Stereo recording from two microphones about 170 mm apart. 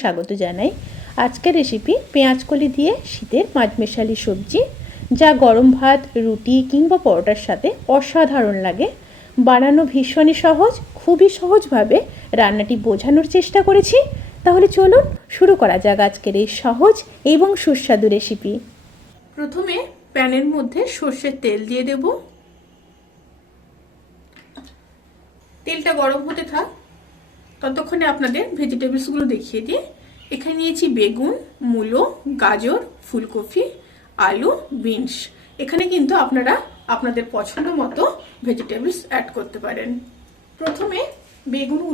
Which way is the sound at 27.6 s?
80° left.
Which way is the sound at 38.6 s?
80° left.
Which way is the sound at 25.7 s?
65° left (ahead or behind).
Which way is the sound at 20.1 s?
75° left (ahead or behind).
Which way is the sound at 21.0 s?
80° left.